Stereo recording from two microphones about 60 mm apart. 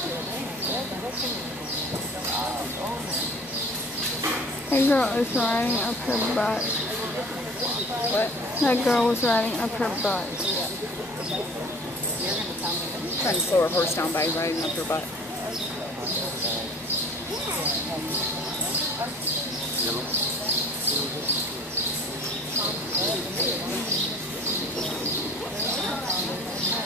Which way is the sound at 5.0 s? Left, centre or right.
Centre.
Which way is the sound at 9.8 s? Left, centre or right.
Centre.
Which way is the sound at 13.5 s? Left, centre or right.
Left.